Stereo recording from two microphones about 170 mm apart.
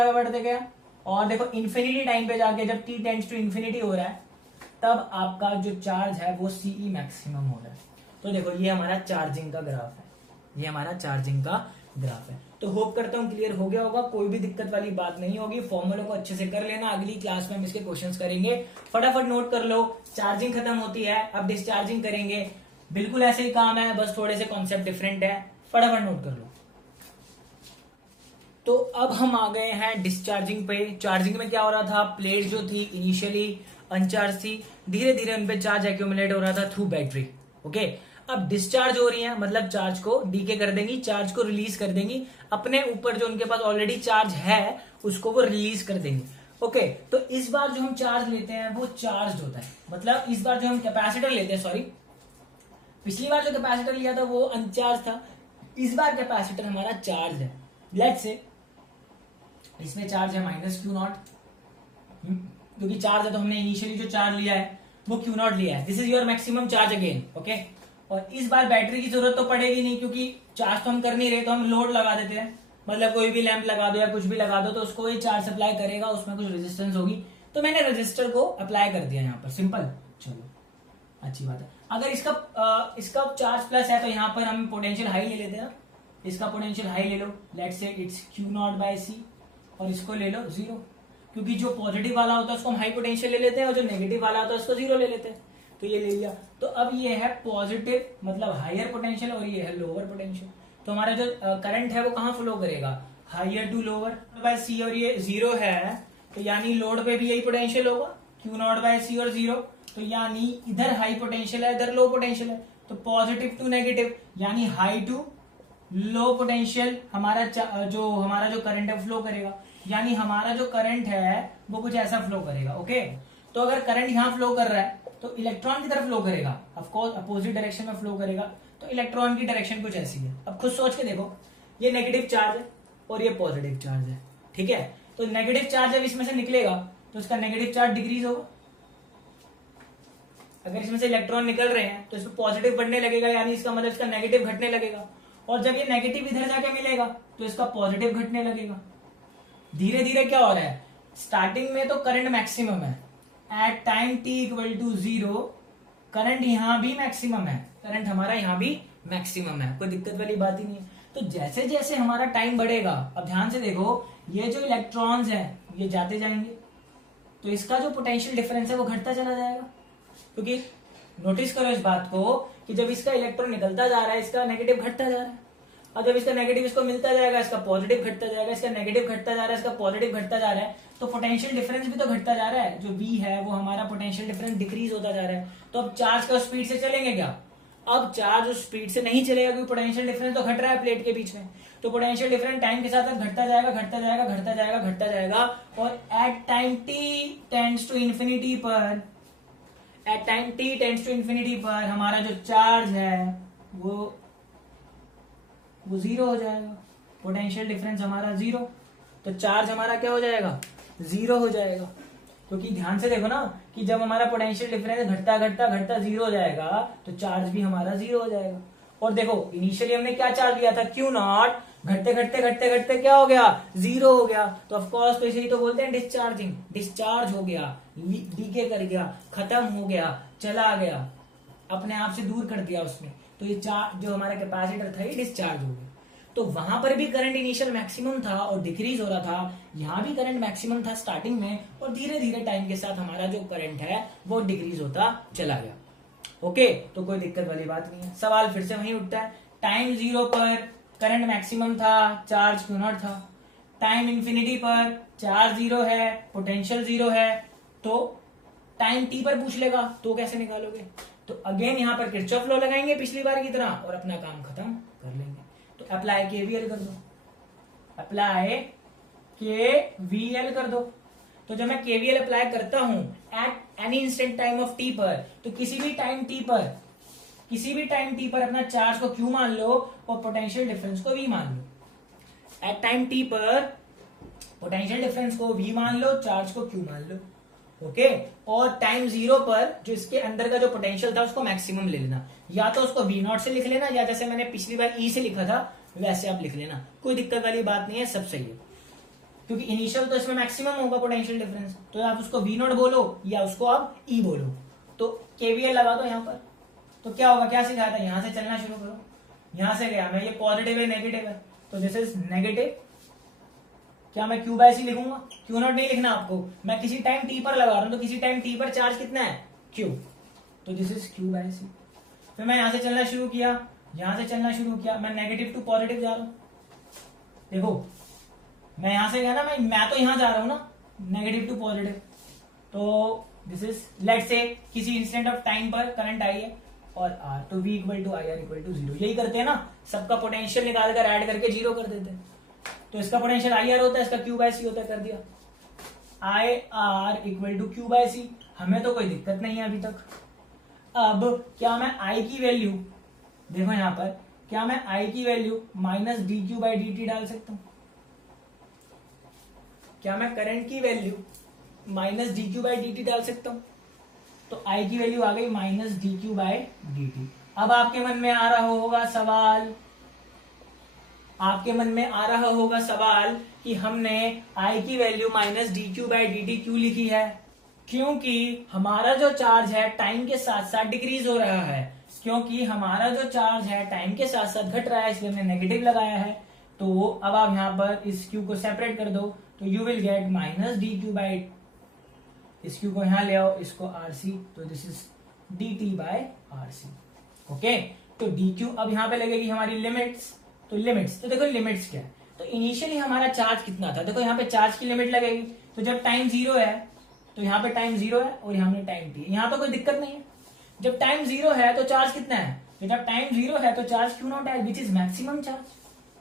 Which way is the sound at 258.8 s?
35° right (ahead or behind).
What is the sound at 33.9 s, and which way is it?
Speech, centre (ahead or behind).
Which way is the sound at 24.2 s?
45° right (ahead or behind).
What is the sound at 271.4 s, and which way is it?
A woman's voice, 50° right (ahead or behind).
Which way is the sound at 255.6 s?
35° right (ahead or behind).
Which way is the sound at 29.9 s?
5° left (ahead or behind).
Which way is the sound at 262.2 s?
45° right (ahead or behind).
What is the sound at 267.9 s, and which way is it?
A woman's voice, 15° right (ahead or behind).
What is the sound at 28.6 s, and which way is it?
Speech, 35° right (ahead or behind).